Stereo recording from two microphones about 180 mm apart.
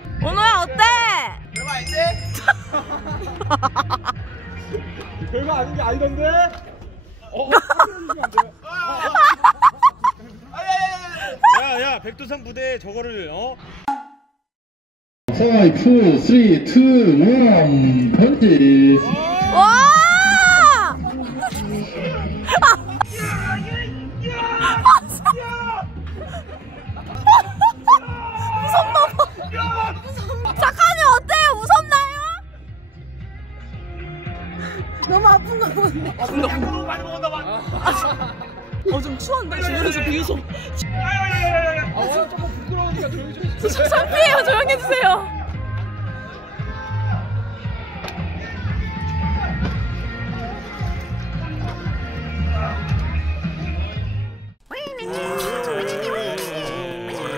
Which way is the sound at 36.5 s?
10° left (ahead or behind).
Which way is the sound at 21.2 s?
55° left (ahead or behind).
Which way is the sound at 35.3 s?
55° right (ahead or behind).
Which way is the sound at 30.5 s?
Centre (ahead or behind).